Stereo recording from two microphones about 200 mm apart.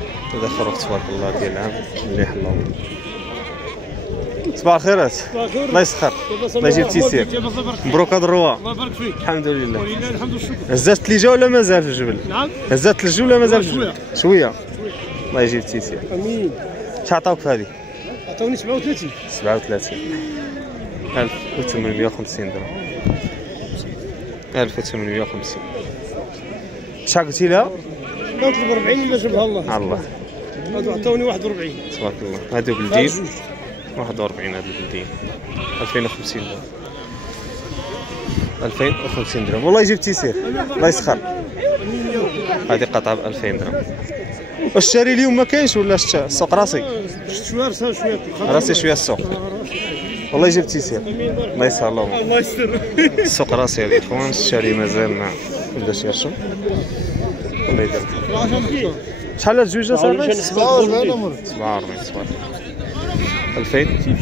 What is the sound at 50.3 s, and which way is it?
Speech, 15° left (ahead or behind).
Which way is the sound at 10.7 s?
5° left (ahead or behind).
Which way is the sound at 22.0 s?
10° left (ahead or behind).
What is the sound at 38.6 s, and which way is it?
Speech, 5° left (ahead or behind).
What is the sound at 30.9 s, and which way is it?
A man's voice, 15° right (ahead or behind).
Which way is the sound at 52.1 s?
60° left (ahead or behind).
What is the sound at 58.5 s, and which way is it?
A man's voice, 60° left (ahead or behind).